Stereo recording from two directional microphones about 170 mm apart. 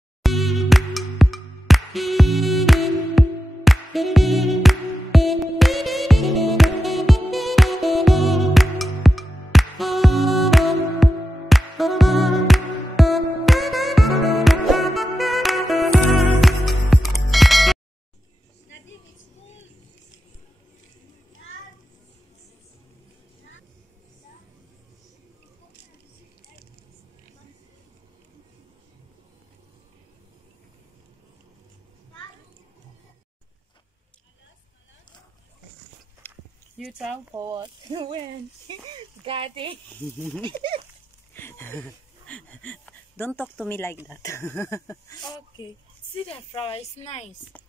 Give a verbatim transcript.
You turn forward when Daddy. Don't talk to me like that. Okay. See that flower, it's nice.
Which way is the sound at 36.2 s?
10° left (ahead or behind).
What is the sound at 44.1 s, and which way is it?
Speech, 20° left (ahead or behind).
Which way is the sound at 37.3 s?
20° right (ahead or behind).